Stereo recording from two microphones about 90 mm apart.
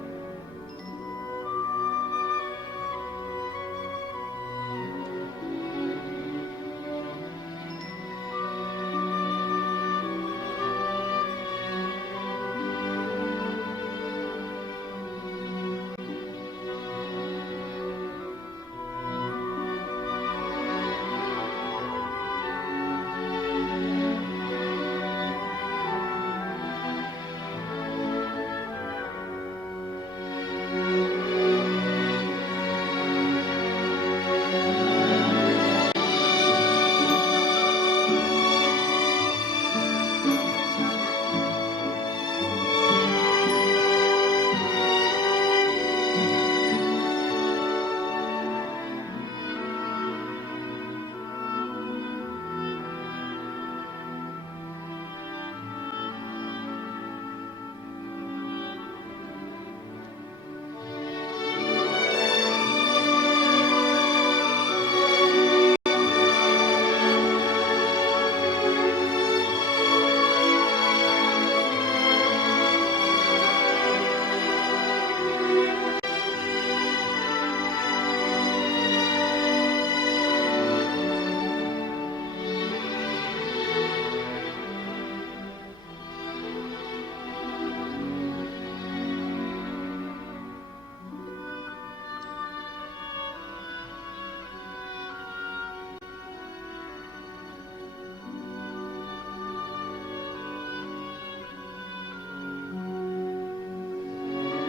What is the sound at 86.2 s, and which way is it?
Music, 50° left (ahead or behind).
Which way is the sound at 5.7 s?
50° left (ahead or behind).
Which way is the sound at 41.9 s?
55° left (ahead or behind).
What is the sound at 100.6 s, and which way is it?
Music, 55° left (ahead or behind).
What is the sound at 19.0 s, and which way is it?
Music, 20° right (ahead or behind).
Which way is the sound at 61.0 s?
50° left (ahead or behind).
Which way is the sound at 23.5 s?
55° left (ahead or behind).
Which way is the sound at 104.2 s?
50° left (ahead or behind).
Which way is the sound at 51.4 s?
50° left (ahead or behind).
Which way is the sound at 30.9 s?
50° left (ahead or behind).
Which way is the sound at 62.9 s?
50° left (ahead or behind).